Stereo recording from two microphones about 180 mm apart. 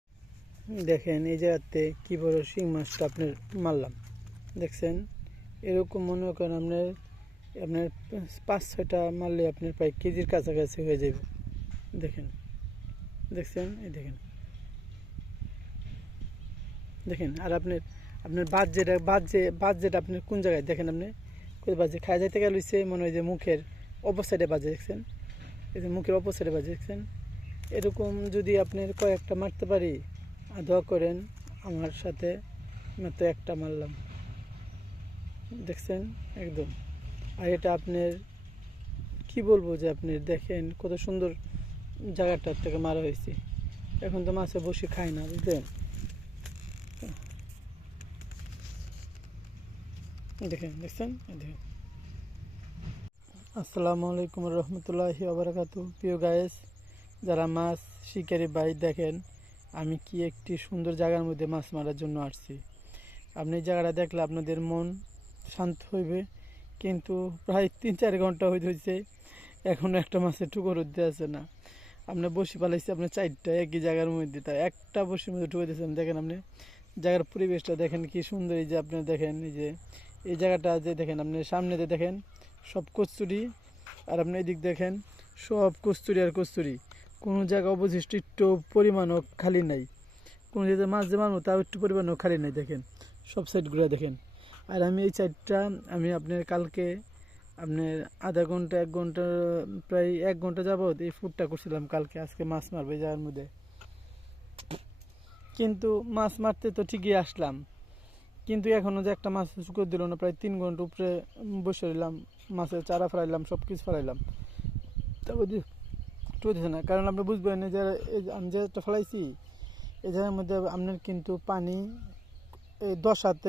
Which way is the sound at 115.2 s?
5° right (ahead or behind).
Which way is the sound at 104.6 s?
30° right (ahead or behind).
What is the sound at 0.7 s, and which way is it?
Speech, 15° right (ahead or behind).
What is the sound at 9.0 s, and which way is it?
Speech, 5° right (ahead or behind).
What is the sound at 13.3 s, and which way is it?
Speech, centre (ahead or behind).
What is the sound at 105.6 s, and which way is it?
Speech, 15° right (ahead or behind).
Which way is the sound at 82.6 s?
Centre (ahead or behind).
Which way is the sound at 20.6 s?
10° right (ahead or behind).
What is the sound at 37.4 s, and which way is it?
Speech, 10° right (ahead or behind).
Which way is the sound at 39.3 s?
10° right (ahead or behind).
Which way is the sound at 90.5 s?
5° right (ahead or behind).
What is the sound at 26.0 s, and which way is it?
Speech, 10° right (ahead or behind).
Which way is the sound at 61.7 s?
5° right (ahead or behind).